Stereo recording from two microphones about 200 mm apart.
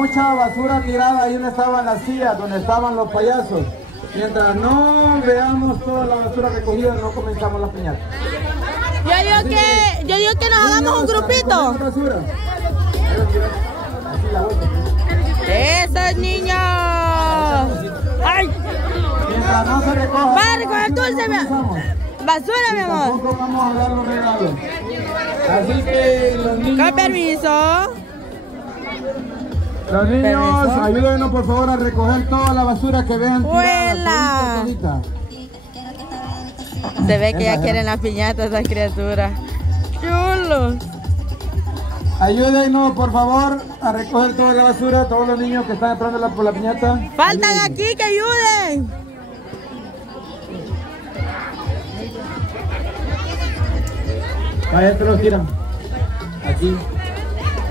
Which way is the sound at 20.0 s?
10° left (ahead or behind).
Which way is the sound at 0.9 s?
25° left (ahead or behind).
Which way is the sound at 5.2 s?
60° right (ahead or behind).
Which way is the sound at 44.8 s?
30° left (ahead or behind).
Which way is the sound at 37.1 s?
Centre (ahead or behind).